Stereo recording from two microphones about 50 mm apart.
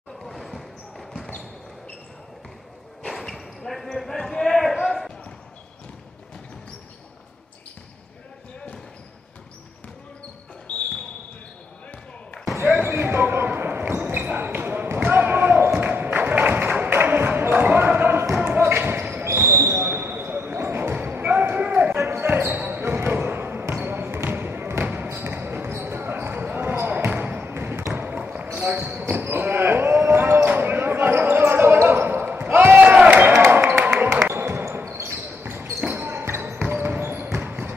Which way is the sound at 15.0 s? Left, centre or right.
Right.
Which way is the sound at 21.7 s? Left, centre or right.
Right.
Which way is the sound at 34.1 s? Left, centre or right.
Right.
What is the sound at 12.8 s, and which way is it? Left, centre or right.
Basketball bounce, right.